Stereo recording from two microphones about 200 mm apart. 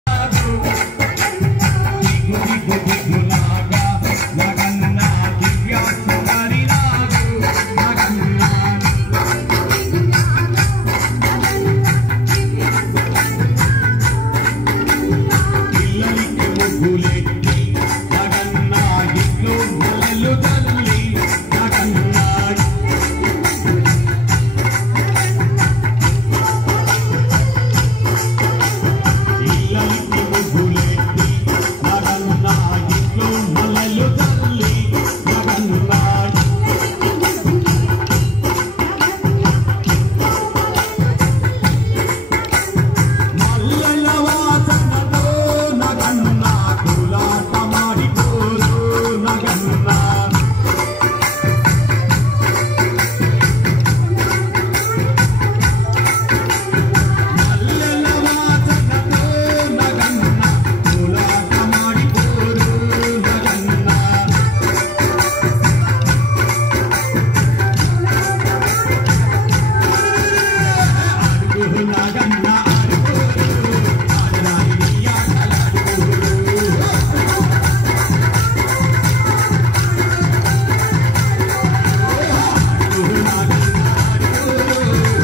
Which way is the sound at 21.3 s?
50° left (ahead or behind).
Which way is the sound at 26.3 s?
35° left (ahead or behind).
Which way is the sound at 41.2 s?
55° left (ahead or behind).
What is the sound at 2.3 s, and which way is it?
Music, 55° left (ahead or behind).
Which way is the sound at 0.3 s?
60° left (ahead or behind).